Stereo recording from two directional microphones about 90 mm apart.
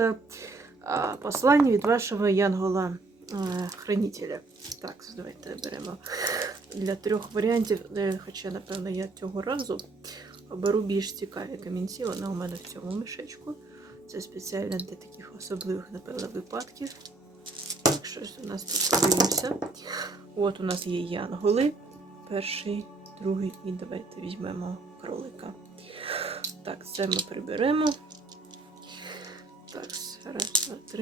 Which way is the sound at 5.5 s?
55° right (ahead or behind).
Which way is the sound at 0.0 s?
30° right (ahead or behind).